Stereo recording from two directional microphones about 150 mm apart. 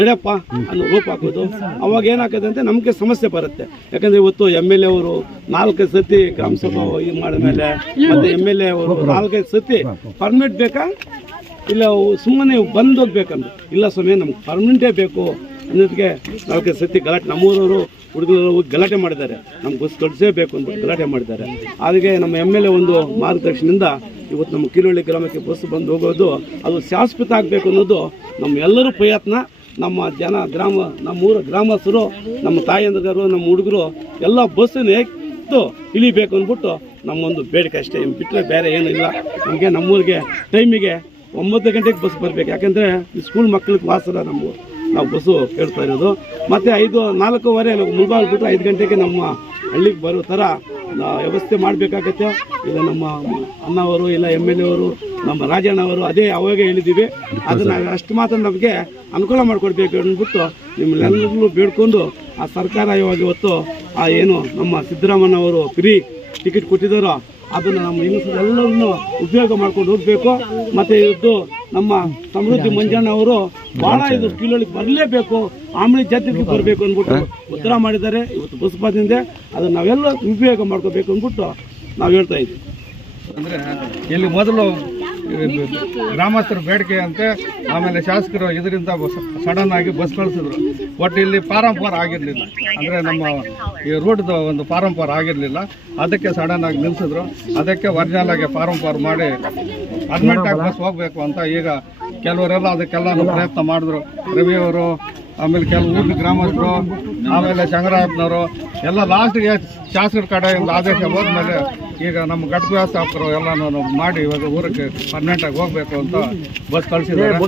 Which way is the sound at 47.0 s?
20° left (ahead or behind).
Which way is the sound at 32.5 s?
35° left (ahead or behind).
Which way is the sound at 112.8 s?
10° left (ahead or behind).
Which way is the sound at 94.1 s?
5° right (ahead or behind).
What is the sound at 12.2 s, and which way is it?
A man's voice, 25° left (ahead or behind).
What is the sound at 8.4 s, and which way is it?
Speech, 15° left (ahead or behind).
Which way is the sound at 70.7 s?
15° left (ahead or behind).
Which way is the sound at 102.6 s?
Centre (ahead or behind).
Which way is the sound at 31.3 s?
30° left (ahead or behind).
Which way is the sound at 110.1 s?
10° right (ahead or behind).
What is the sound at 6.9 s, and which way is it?
Speech, 15° left (ahead or behind).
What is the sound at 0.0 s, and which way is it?
A man's voice, 30° left (ahead or behind).